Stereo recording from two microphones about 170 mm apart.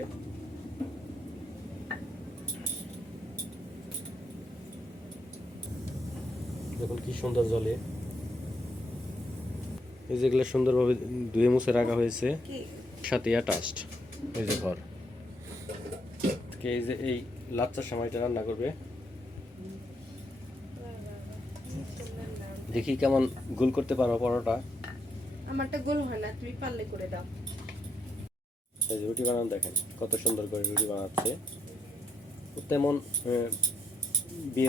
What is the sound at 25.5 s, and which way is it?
A woman's voice, 80° right.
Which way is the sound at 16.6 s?
10° left (ahead or behind).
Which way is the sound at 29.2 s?
20° left (ahead or behind).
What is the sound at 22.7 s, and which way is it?
Speech, 5° right (ahead or behind).